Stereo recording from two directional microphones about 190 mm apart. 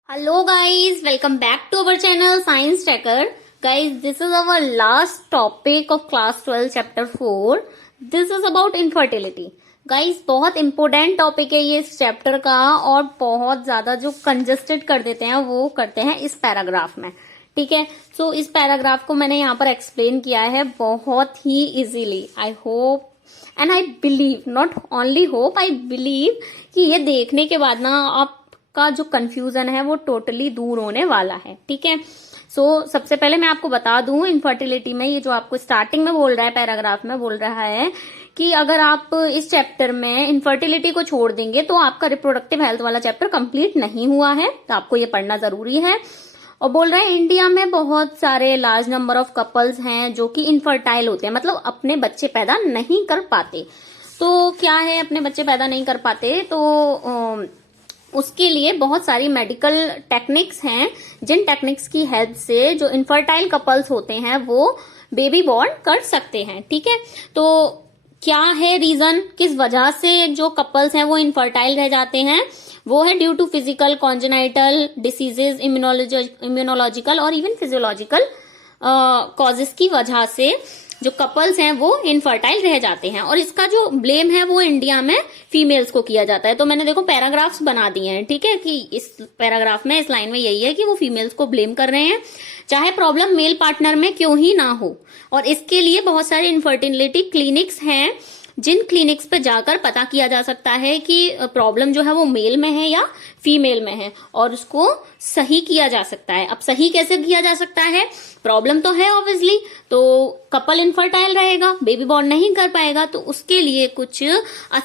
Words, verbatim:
Hello guys, welcome back to our channel Science Tracker. Guys, this is our last topic of class twelve chapter four. This is about infertility. Guys, बहुत important topic है ये इस chapter का और बहुत ज्यादा जो congested कर देते हैं वो करते हैं इस paragraph में. ठीक है, सो so, इस paragraph को मैंने यहाँ पर explain किया है बहुत ही easily. I hope and I believe, not only hope, I believe कि ये देखने के बाद ना आप का जो कंफ्यूजन है वो टोटली दूर होने वाला है. ठीक है, सो so, सबसे पहले मैं आपको बता दूं इनफर्टिलिटी में ये जो आपको स्टार्टिंग में बोल रहा है पैराग्राफ में बोल रहा है कि अगर आप इस चैप्टर में इनफर्टिलिटी को छोड़ देंगे तो आपका रिप्रोडक्टिव हेल्थ वाला चैप्टर कंप्लीट नहीं हुआ है, तो आपको ये पढ़ना जरूरी है. और बोल रहे हैं इंडिया में बहुत सारे लार्ज नंबर ऑफ कपल्स हैं जो कि इनफर्टाइल होते हैं, मतलब अपने बच्चे पैदा नहीं कर पाते. तो क्या है अपने बच्चे पैदा नहीं कर पाते, तो उसके लिए बहुत सारी मेडिकल टेक्निक्स हैं जिन टेक्निक्स की हेल्प से जो इनफर्टाइल कपल्स होते हैं वो बेबी बॉर्न कर सकते हैं. ठीक है, तो क्या है रीजन, किस वजह से जो कपल्स हैं वो इनफर्टाइल रह जाते हैं, वो है due to physical congenital diseases, immunological और इवन फिजियोलॉजिकल कॉजेस की वजह से जो कपल्स हैं वो इनफर्टाइल रह जाते हैं. और इसका जो ब्लेम है वो इंडिया में फीमेल्स को किया जाता है. तो मैंने देखो पैराग्राफ्स बना दिए हैं. ठीक है, कि इस पैराग्राफ में इस लाइन में यही है कि वो फीमेल्स को ब्लेम कर रहे हैं चाहे प्रॉब्लम मेल पार्टनर में क्यों ही ना हो. और इसके लिए बहुत सारे इनफर्टिलिटी क्लिनिक्स हैं जिन क्लिनिक्स पे जाकर पता किया जा सकता है कि प्रॉब्लम जो है वो मेल में है या फीमेल में है और उसको सही किया जा सकता है. अब सही कैसे किया जा सकता है, प्रॉब्लम तो है ऑब्वियसली, तो कपल इनफर्टाइल रहेगा, बेबी बॉर्न नहीं कर पाएगा, तो उसके लिए कुछ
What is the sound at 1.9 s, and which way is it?
A woman's voice, 20° left (ahead or behind).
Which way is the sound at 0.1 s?
15° left (ahead or behind).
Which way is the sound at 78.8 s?
30° left (ahead or behind).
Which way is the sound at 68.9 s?
20° left (ahead or behind).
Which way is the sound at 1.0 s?
40° left (ahead or behind).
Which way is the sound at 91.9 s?
40° left (ahead or behind).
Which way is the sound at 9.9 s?
25° left (ahead or behind).